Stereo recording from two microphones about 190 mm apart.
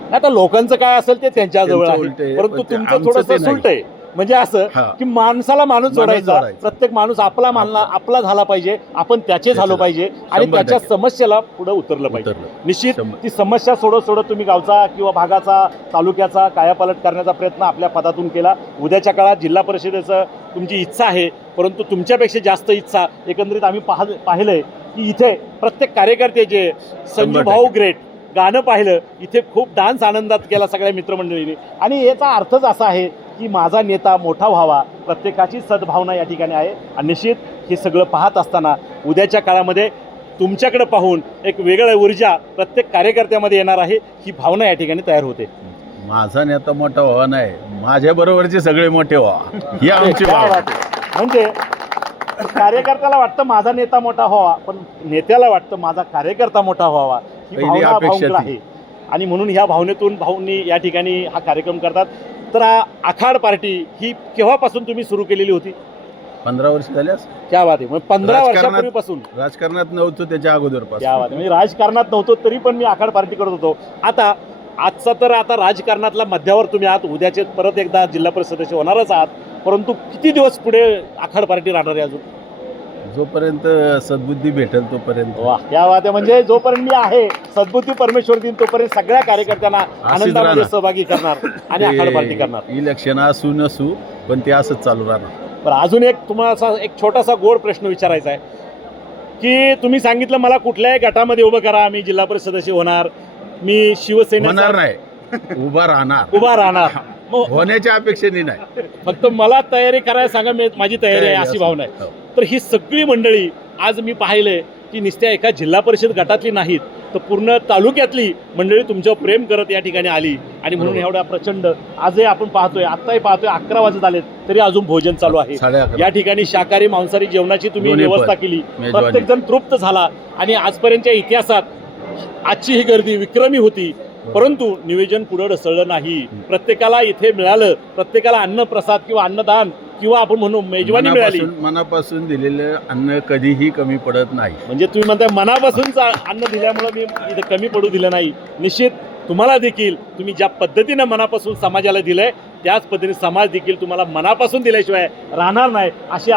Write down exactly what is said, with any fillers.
आता लोकांचं काय असेल ते त्यांच्याजवळ आहे, परंतु तुमचं थोडंसं उलट आहे. म्हणजे असं की माणसाला माणूस जोडायचा, प्रत्येक माणूस आपला मानला आपला झाला पाहिजे, आपण त्याचे झालो पाहिजे आणि त्याच्या समस्येला पुढे उतरलं पाहिजे. निश्चित ती समस्या सोडत सोडत तुम्ही गावचा किंवा भागाचा तालुक्याचा कायापालट करण्याचा प्रयत्न आपल्या पदातून केला. उद्याच्या काळात जिल्हा परिषदेचं तुमची इच्छा आहे, परंतु तुमच्यापेक्षा जास्त इच्छा एकंदरीत आम्ही पाह पाहिलंय की इथे प्रत्येक कार्यकर्ते जे संजू भाऊ ग्रेट गाणं पाहिलं, इथे खूप डान्स आनंदात केला सगळ्या मित्रमंडळींनी. आणि याचा अर्थच असा आहे की माझा नेता मोठा व्हावा, प्रत्येकाची सद्भावना या ठिकाणी आहे. आणि निश्चित हे सगळं पाहत असताना उद्याच्या काळामध्ये तुमच्याकडे पाहून एक वेगळी ऊर्जा प्रत्येक कार्यकर्त्यामध्ये येणार आहे, ही भावना या ठिकाणी तयार होते. माझा नेता मोठा व्हावा नाही, माझ्याबरोबरचे सगळे मोठे व्हावा ही आमची भावना. म्हणजे कार्यकर्त्याला वाटतं माझा नेता मोठा व्हावा, पण नेत्याला वाटतं माझा कार्यकर्ता मोठा व्हावा, ही भावना भावना आहे. आणि म्हणून ह्या भावनेतून भाऊंनी या ठिकाणी हा कार्यक्रम करतात. तर आखाड पार्टी ही केव्हापासून तुम्ही सुरू केलेली होती? पंधरा वर्ष झाले. क्या बात आहे. म्हणजे पंधरा वर्षापूर्वीपासून राजकारणात नव्हतो, त्याच्या अगोदर. क्या बात आहे. म्हणजे राजकारणात नव्हतो तरी पण मी आखाड पार्टी करत होतो. आता आजचा तर आता राजकारणातला मध्यावर तुम्ही आहात, उद्याचे परत एकदा जिल्हा परिषद सदस्य होणारच आहात, परंतु किती दिवस पुढे आखाड पार्टी राहणार आहे? अजून जोपर्यंत सद्बुद्धी भेटेल तोपर्यंत. वा, क्या बात आहे. म्हणजे जोपर्यंत मी आहे, सद्बुद्धी परमेश्वर दिन, तोपर्यंत सगळ्या कार्यकर्त्यांना आनंदामध्ये सहभागी करणार आणि आखाड पार्टी करणार. इलेक्शन असू नसू पण ते असंच चालू राहणार. बरं, अजून एक तुम्हाला एक छोटासा गोड प्रश्न विचारायचा आहे की तुम्ही सांगितलं मला कुठल्याही गटामध्ये उभं करा, मी जिल्हा परिषद सदस्य होणार, मी शिवसेना होणार नाही, उभा राहणार. उभा राहणार होण्याच्या अपेक्षेने नाही, फक्त मला तयारी करायला सांगा, मी माझी तयारी आहे अशी भावना आहे. तर ही सगळी मंडळी आज मी पाहिलंय की नुसत्या एका जिल्हा परिषद गटातली नाहीत, तर पूर्ण तालुक्यातली मंडळी तुमच्यावर प्रेम करत या ठिकाणी आली. आणि म्हणून एवढ्या प्रचंड आजही आपण पाहतोय, आत्ताही पाहतोय अकरा वाजत आलेत तरी अजून भोजन चालू आहे. या ठिकाणी शाकाहारी मांसाहारी जेवणाची तुम्ही व्यवस्था केली, प्रत्येक जण तृप्त झाला. आणि आजपर्यंतच्या इतिहासात आजची ही गर्दी विक्रमी होती, परंतु नियोजन पुढे ढसळलं नाही. प्रत्येकाला इथे मिळालं, प्रत्येकाला अन्न प्रसाद किंवा अन्नदान किंवा आपण म्हणू मेजवानी मिळाली. मनापासून दिलेलं अन्न कधीही कमी पडत नाही. म्हणजे तुम्ही म्हणताय मनापासून अन्न दिल्यामुळे मी इथे कमी पडू दिलं नाही. निश्चित तुम्हाला देखील तुम्ही ज्या पद्धतीनं मनापासून समाजाला दिलंय त्याच पद्धतीने समाज देखील तुम्हाला मनापासून दिल्याशिवाय राहणार नाही अशी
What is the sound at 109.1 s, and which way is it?
Speech, 25° right (ahead or behind).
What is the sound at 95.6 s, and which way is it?
Speech, 25° right (ahead or behind).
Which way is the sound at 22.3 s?
20° right (ahead or behind).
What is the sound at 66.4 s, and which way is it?
A man's voice, 90° right.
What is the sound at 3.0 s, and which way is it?
A man's voice, 25° right (ahead or behind).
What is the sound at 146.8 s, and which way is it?
A man's voice, 20° right (ahead or behind).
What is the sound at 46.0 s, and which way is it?
A man's voice, 90° right.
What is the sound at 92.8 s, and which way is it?
Speech, 90° right.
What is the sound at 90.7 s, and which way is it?
Speech, 20° right (ahead or behind).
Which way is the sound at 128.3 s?
25° right (ahead or behind).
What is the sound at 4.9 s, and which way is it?
A man's voice, 20° right (ahead or behind).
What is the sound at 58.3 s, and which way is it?
A man's voice, 15° right (ahead or behind).